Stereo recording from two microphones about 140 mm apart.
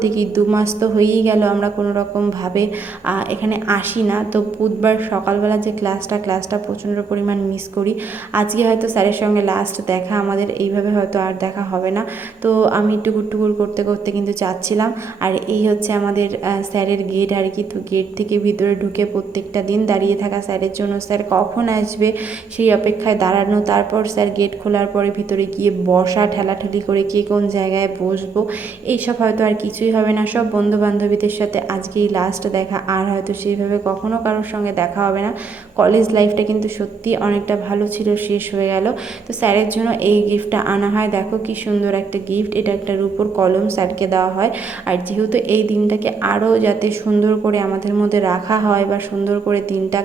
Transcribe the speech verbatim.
দেখি দু মাস তো হয়েই গেল আমরা কোনো রকমভাবে এখানে আসি না। তো বুধবার সকালবেলা যে ক্লাসটা ক্লাসটা প্রচণ্ড পরিমাণ মিস করি। আজকে হয়তো স্যারের সঙ্গে লাস্ট দেখা আমাদের, এইভাবে হয়তো আর দেখা হবে না। তো আমি টুকুর টুকুর করতে করতে কিন্তু যাচ্ছিলাম। আর এই হচ্ছে আমাদের স্যারের গেট আর কি। তো গেট থেকে ভিতরে ঢুকে প্রত্যেকটা দিন দাঁড়িয়ে থাকা স্যারের জন্য, স্যার কখন আসবে সেই অপেক্ষায় দাঁড়ানো। তারপর স্যার গেট খোলার পরে ভিতরে গিয়ে বসা, ঠেলাঠেলি করে কে কোন জায়গায় বসবো এইসব হয়তো আর কিছুই হবে না। সব বন্ধু বান্ধবীদের সাথে আজকেই লাস্ট দেখা, আর হয়তো সেইভাবে কখনো কারোর সঙ্গে দেখা হবে না। কলেজ লাইফটা কিন্তু সত্যি অনেকটা ভালো ছিল, শেষ হয়ে গেল। তো স্যারের জন্য এই গিফটটা আনা হয়। দেখো কি সুন্দর একটা গিফট, এটা একটা রূপোর কলম স্যারকে দেওয়া হয়। আর যেহেতু এই দিনটাকে আরও যাতে সুন্দর করে আমাদের মধ্যে রাখা হয় বা সুন্দর করে দিনটা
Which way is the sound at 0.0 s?
20° right (ahead or behind).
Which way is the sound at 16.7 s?
20° right (ahead or behind).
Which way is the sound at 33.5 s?
20° right (ahead or behind).